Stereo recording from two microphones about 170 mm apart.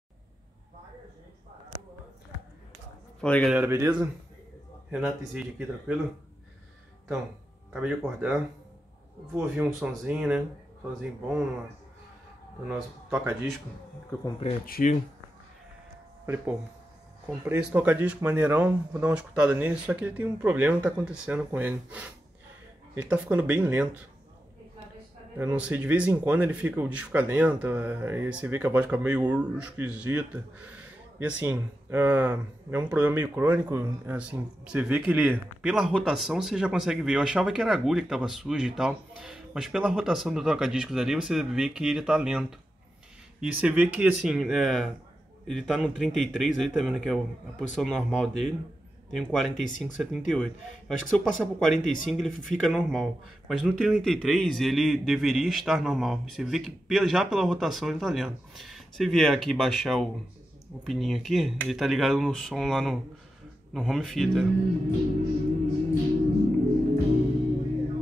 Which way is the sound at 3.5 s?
15° right (ahead or behind).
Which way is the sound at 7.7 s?
5° right (ahead or behind).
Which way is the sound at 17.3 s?
15° right (ahead or behind).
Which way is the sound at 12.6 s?
10° right (ahead or behind).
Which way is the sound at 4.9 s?
5° right (ahead or behind).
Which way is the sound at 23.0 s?
10° right (ahead or behind).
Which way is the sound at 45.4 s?
5° right (ahead or behind).